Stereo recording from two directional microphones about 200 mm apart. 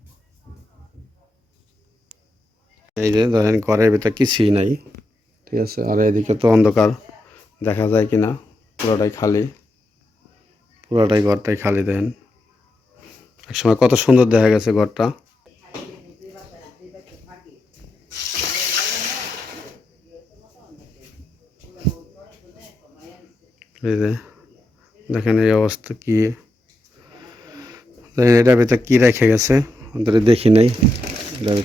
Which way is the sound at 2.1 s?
5° right (ahead or behind).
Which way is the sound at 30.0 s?
25° right (ahead or behind).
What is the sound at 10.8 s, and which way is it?
Speech, 30° right (ahead or behind).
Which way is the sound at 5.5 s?
50° right (ahead or behind).